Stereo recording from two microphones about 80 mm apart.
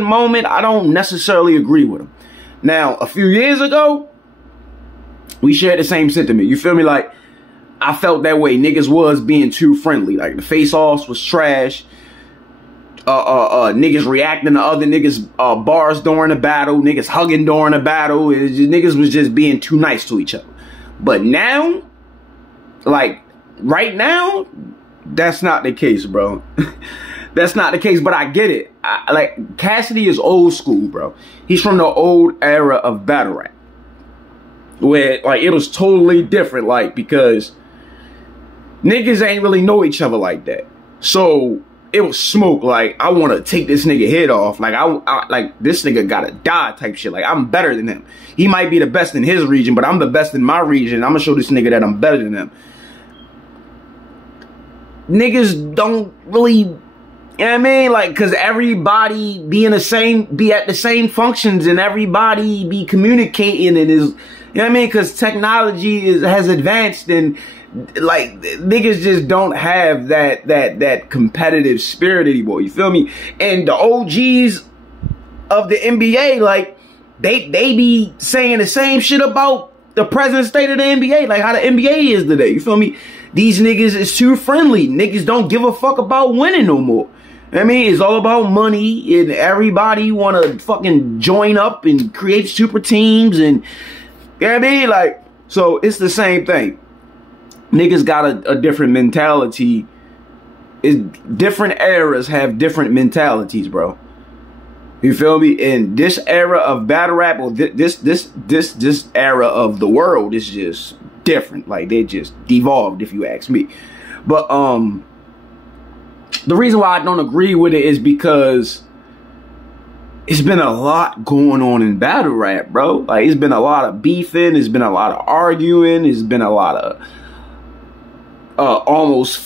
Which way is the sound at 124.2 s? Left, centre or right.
Centre.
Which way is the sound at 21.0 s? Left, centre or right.
Right.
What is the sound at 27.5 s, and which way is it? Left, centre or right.
Speech, right.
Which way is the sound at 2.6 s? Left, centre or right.
Right.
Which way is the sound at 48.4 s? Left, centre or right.
Right.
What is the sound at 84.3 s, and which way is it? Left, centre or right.
Speech, centre.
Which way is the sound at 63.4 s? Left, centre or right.
Right.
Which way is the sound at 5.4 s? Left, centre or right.
Right.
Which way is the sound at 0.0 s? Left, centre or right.
Right.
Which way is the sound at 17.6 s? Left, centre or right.
Right.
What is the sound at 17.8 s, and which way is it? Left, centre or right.
Speech, centre.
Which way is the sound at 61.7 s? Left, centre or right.
Right.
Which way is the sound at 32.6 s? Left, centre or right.
Right.